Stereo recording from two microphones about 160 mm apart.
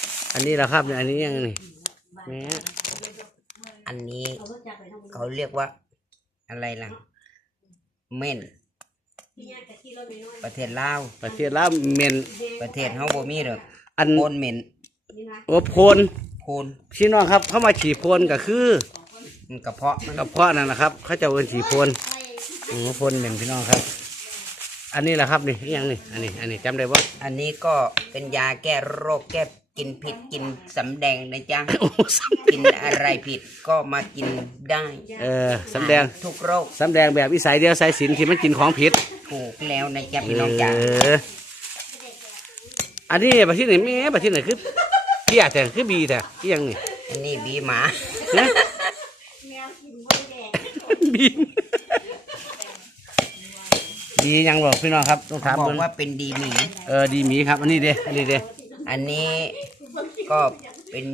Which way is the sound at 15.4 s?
10° left (ahead or behind).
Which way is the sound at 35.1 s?
10° left (ahead or behind).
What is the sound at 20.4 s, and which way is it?
Speech, centre (ahead or behind).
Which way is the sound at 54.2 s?
15° left (ahead or behind).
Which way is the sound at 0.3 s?
10° left (ahead or behind).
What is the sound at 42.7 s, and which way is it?
Speech, 10° left (ahead or behind).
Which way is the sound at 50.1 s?
Centre (ahead or behind).